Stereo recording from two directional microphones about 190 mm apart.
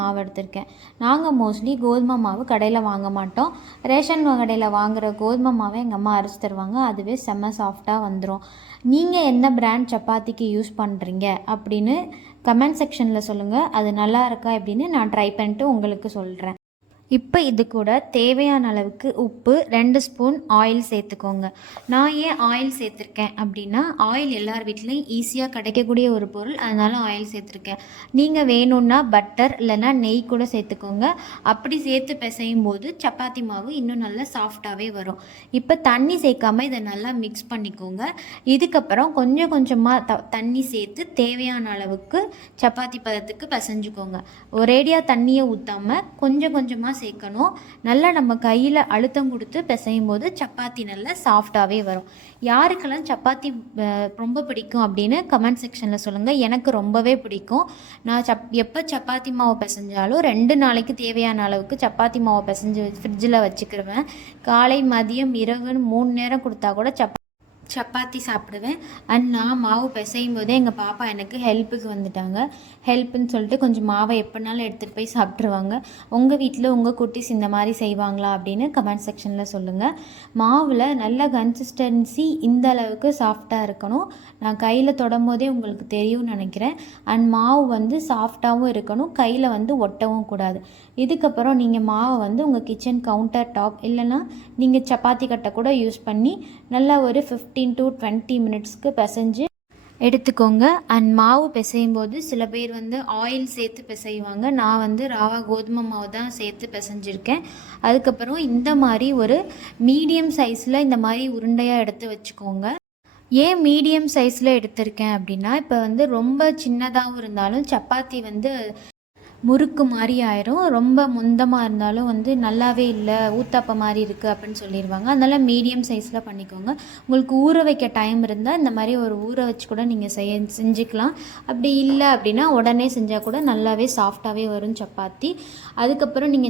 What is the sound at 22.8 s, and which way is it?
A woman's voice, 45° right (ahead or behind).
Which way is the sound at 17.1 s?
50° right (ahead or behind).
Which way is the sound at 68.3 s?
45° right (ahead or behind).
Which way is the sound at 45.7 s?
45° right (ahead or behind).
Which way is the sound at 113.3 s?
55° right (ahead or behind).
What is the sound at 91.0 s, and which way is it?
A woman's voice, 30° right (ahead or behind).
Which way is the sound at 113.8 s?
45° right (ahead or behind).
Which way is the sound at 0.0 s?
35° right (ahead or behind).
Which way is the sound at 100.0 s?
50° right (ahead or behind).